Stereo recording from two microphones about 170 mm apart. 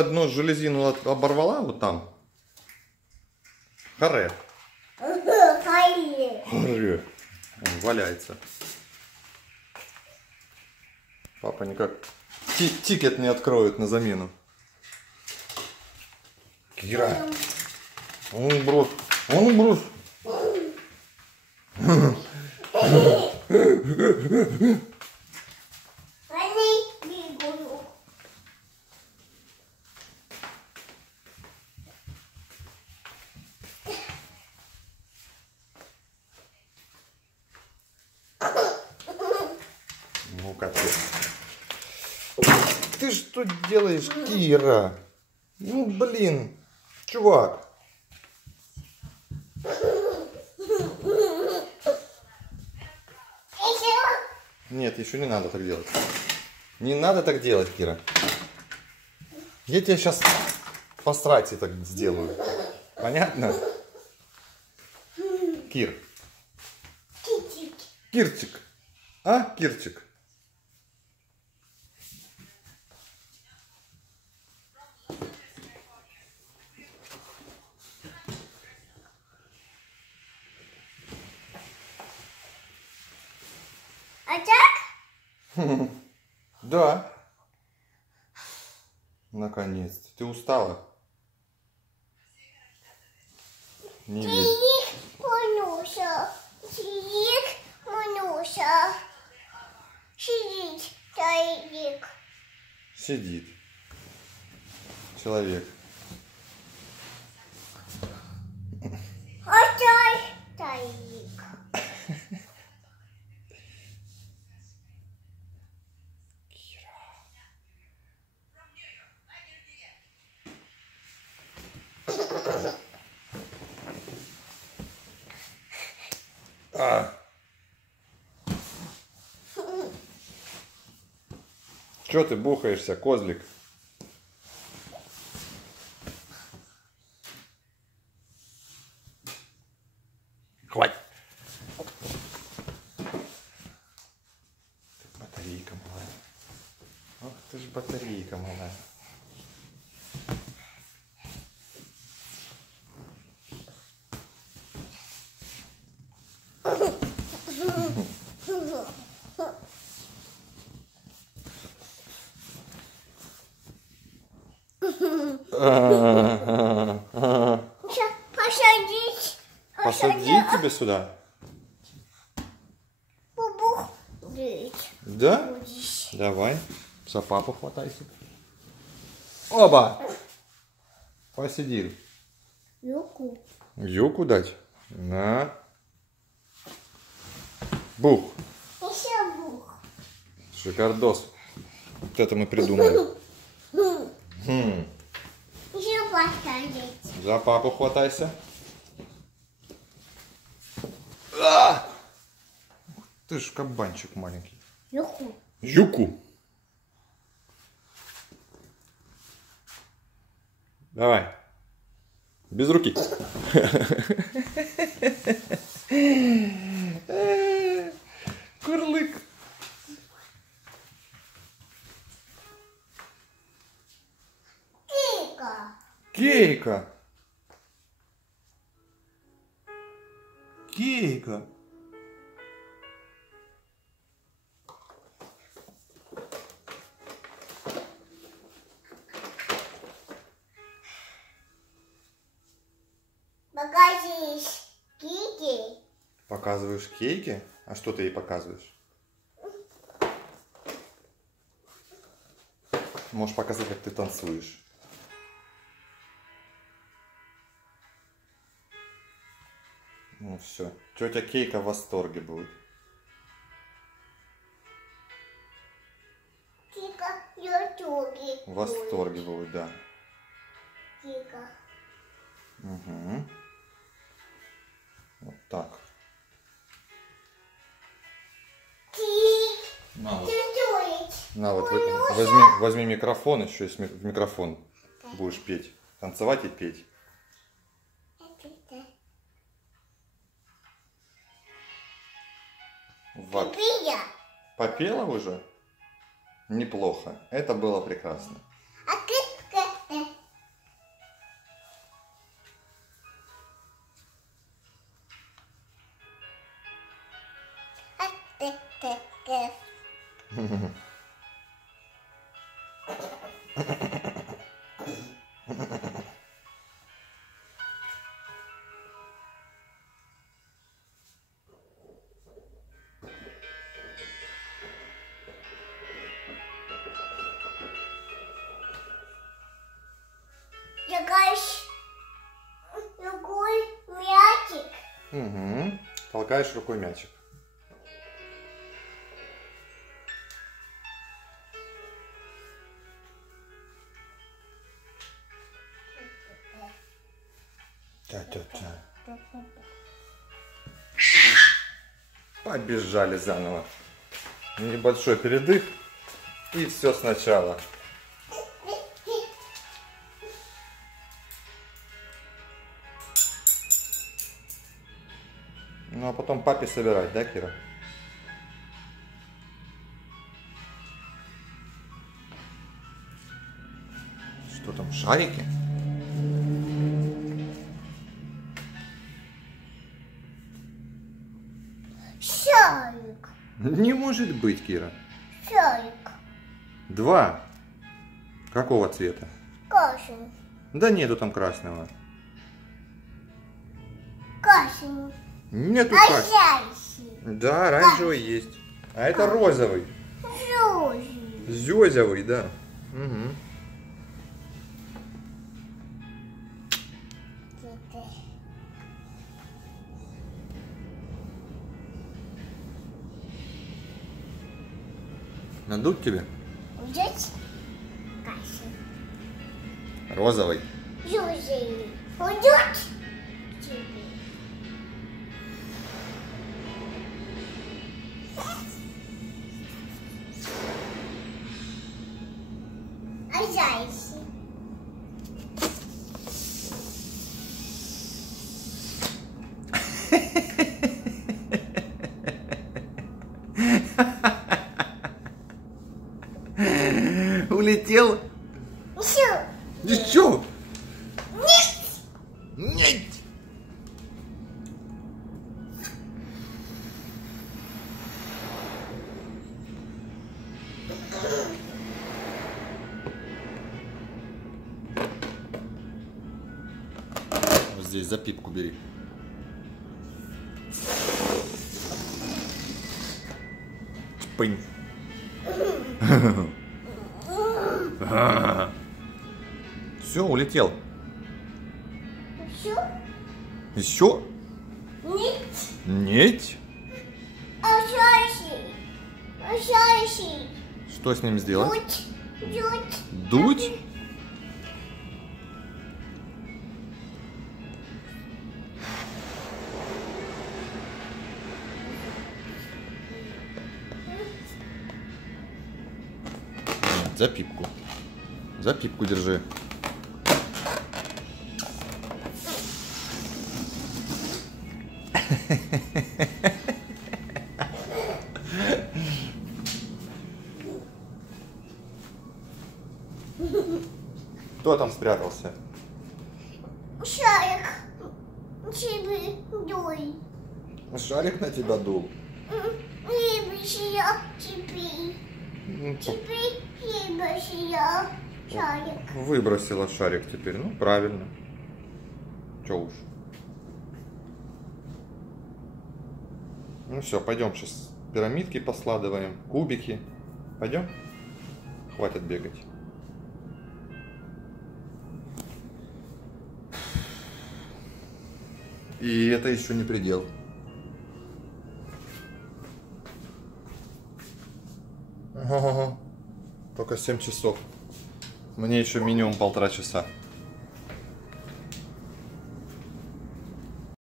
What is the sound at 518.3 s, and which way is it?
Filing, 20° right (ahead or behind).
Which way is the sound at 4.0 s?
5° left (ahead or behind).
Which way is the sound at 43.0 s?
15° right (ahead or behind).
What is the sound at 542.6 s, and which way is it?
Speech, 10° left (ahead or behind).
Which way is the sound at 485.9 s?
20° right (ahead or behind).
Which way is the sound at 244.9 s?
5° right (ahead or behind).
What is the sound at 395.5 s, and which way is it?
Speech, 10° right (ahead or behind).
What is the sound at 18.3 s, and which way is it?
Speech, 10° right (ahead or behind).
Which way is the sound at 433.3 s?
60° left (ahead or behind).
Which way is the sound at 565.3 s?
15° right (ahead or behind).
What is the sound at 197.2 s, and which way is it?
Speech, 45° right (ahead or behind).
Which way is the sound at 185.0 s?
20° right (ahead or behind).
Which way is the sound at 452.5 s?
25° right (ahead or behind).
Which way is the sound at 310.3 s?
15° right (ahead or behind).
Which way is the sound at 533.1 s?
Centre (ahead or behind).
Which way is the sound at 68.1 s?
15° right (ahead or behind).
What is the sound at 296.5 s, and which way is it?
Speech, 10° right (ahead or behind).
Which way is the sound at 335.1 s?
15° right (ahead or behind).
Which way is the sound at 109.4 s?
10° left (ahead or behind).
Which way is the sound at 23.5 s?
5° right (ahead or behind).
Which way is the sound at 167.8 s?
Centre (ahead or behind).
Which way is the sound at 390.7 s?
10° right (ahead or behind).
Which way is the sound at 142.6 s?
15° left (ahead or behind).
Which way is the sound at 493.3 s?
30° right (ahead or behind).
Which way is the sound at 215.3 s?
15° right (ahead or behind).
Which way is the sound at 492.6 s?
5° right (ahead or behind).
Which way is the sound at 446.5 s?
10° right (ahead or behind).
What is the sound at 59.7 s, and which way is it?
Speech, 20° right (ahead or behind).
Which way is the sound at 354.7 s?
10° right (ahead or behind).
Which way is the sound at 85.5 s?
10° right (ahead or behind).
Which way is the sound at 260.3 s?
15° right (ahead or behind).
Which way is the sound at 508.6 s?
25° right (ahead or behind).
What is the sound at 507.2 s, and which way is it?
Speech, 40° right (ahead or behind).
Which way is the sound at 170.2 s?
25° right (ahead or behind).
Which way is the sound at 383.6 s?
10° right (ahead or behind).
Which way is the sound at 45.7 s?
15° right (ahead or behind).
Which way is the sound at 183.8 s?
30° right (ahead or behind).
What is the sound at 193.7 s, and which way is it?
Babbling, 15° left (ahead or behind).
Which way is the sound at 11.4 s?
5° right (ahead or behind).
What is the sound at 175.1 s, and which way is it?
Speech, 25° right (ahead or behind).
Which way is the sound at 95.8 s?
10° left (ahead or behind).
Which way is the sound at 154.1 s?
15° right (ahead or behind).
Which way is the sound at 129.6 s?
5° left (ahead or behind).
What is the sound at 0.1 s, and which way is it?
A man's voice, centre (ahead or behind).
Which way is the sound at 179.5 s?
10° left (ahead or behind).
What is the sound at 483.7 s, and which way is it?
Speech, 25° right (ahead or behind).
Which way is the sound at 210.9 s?
25° right (ahead or behind).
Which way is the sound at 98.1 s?
5° left (ahead or behind).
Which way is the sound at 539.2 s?
15° left (ahead or behind).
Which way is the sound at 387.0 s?
15° right (ahead or behind).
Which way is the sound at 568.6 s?
5° left (ahead or behind).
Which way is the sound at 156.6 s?
5° left (ahead or behind).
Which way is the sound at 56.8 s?
20° right (ahead or behind).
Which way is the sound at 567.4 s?
55° right (ahead or behind).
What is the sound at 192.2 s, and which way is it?
Speech, 60° right (ahead or behind).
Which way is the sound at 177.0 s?
30° right (ahead or behind).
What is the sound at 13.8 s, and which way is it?
Speech, 15° right (ahead or behind).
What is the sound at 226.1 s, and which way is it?
Music, 15° right (ahead or behind).